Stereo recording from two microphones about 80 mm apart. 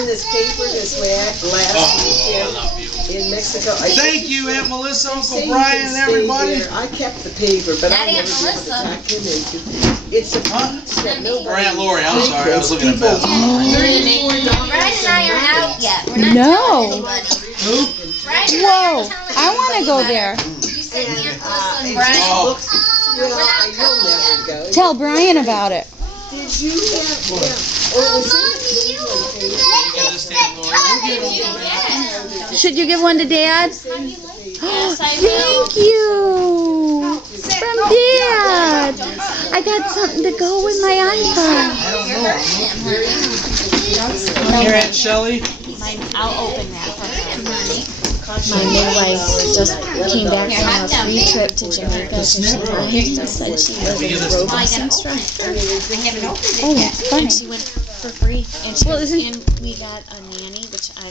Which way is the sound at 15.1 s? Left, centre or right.
Left.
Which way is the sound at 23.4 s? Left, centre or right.
Left.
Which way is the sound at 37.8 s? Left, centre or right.
Centre.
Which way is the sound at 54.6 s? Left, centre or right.
Left.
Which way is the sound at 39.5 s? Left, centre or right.
Right.